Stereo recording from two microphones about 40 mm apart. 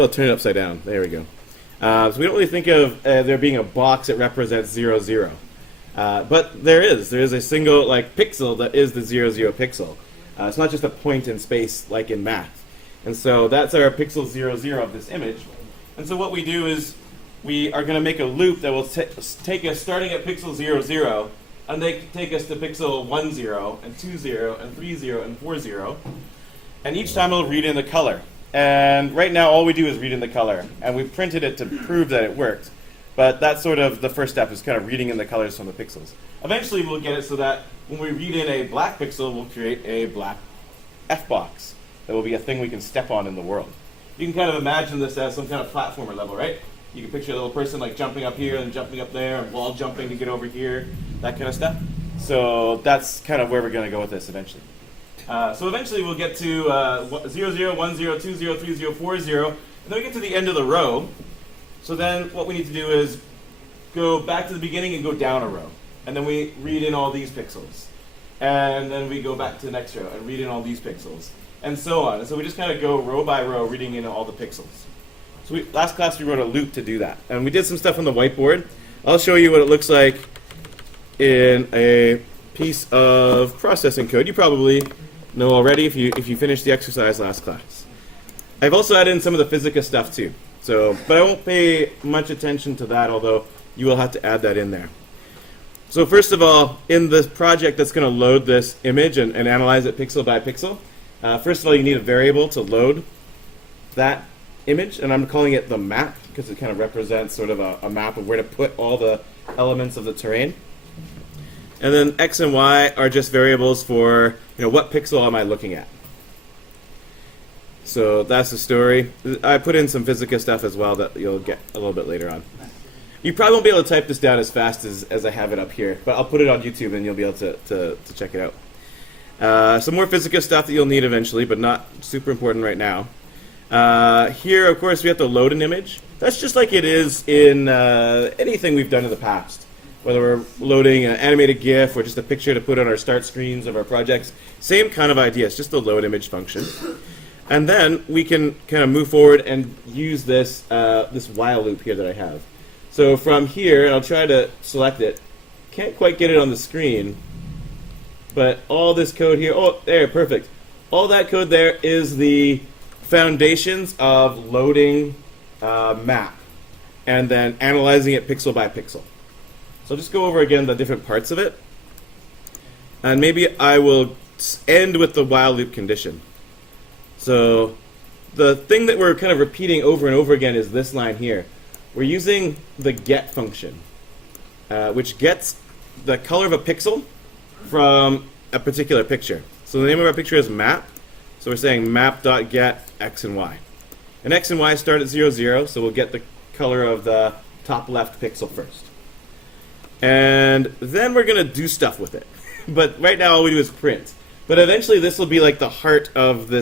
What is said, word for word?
I'll turn it upside down. There we go. Uh, so we don't really think of uh, there being a box that represents zero, zero. Uh, but there is. There is a single like pixel that is the zero, zero pixel. Uh, it's not just a point in space like in math. And so that's our pixel zero, zero of this image. And so what we do is we are going to make a loop that will take us starting at pixel zero, zero, and they take us to pixel one, zero, and two, zero, and three, zero, and four, zero. And each time it'll read in the color. And right now all we do is read in the color. And we printed it to prove that it worked. But that's sort of the first step, is kind of reading in the colors from the pixels. Eventually we'll get it so that when we read in a black pixel, we'll create a black F box. That will be a thing we can step on in the world. You can kind of imagine this as some kind of platformer level, right? You can picture a little person like jumping up here and jumping up there and wall jumping to get over here, that kind of stuff. So that's kind of where we're going to go with this eventually. Uh, so eventually we'll get to uh, zero, zero, one, zero, two, zero, three, zero, four, zero, and then we get to the end of the row. So then what we need to do is go back to the beginning and go down a row. And then we read in all these pixels. And then we go back to the next row and read in all these pixels. And so on. And so we just kind of go row by row reading in all the pixels. So we, last class we wrote a loop to do that. And we did some stuff on the whiteboard. I'll show you what it looks like in a piece of processing code. You probably know already if you if you finished the exercise last class. I've also added in some of the Physica stuff too. So, but I won't pay much attention to that, although you will have to add that in there. So first of all, in the project that's going to load this image and, and analyze it pixel by pixel, uh, first of all, you need a variable to load that image, and I'm calling it the map because it kind of represents sort of a, a map of where to put all the elements of the terrain. And then x and y are just variables for, you know, what pixel am I looking at? So that's the story. I put in some Physica stuff as well that you'll get a little bit later on. You probably won't be able to type this down as fast as, as I have it up here, but I'll put it on YouTube and you'll be able to, to, to check it out. Uh, some more Physica stuff that you'll need eventually, but not super important right now. Uh, here, of course, we have to load an image. That's just like it is in uh, anything we've done in the past. Whether we're loading an animated GIF or just a picture to put on our start screens of our projects. Same kind of idea. It's just a load image function. And then we can kind of move forward and use this, uh, this while loop here that I have. So from here, and I'll try to select it. Can't quite get it on the screen. But all this code here, oh, there, perfect. All that code there is the foundations of loading a map and then analyzing it pixel by pixel. So I'll just go over again the different parts of it. And maybe I will end with the while loop condition. So the thing that we're kind of repeating over and over again is this line here. We're using the get function, uh, which gets the color of a pixel from a particular picture. So the name of our picture is map. So we're saying map.get x and y. And x and y start at zero, zero, so we'll get the color of the top left pixel first. And then we're going to do stuff with it. But right now all we do is print. But eventually this will be like the heart of this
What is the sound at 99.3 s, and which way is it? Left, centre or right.
A man's voice, left.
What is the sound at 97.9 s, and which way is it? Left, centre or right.
A man's voice, left.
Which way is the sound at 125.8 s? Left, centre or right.
Left.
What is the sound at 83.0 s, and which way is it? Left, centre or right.
Speech, left.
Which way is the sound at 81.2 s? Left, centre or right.
Left.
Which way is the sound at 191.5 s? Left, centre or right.
Left.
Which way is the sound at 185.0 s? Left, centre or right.
Left.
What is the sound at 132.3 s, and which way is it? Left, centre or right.
Speech, left.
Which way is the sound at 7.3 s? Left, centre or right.
Left.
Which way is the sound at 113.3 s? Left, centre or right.
Left.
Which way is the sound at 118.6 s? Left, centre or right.
Left.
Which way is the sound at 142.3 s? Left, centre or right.
Left.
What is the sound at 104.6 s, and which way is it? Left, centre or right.
Speech, left.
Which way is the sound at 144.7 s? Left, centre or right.
Left.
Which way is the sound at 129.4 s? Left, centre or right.
Left.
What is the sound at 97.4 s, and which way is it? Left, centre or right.
A man's voice, left.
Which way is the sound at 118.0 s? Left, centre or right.
Left.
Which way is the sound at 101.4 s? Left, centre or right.
Left.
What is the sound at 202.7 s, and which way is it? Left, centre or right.
Speech, left.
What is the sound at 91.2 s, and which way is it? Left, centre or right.
Speech, left.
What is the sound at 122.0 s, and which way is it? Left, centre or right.
Speech, left.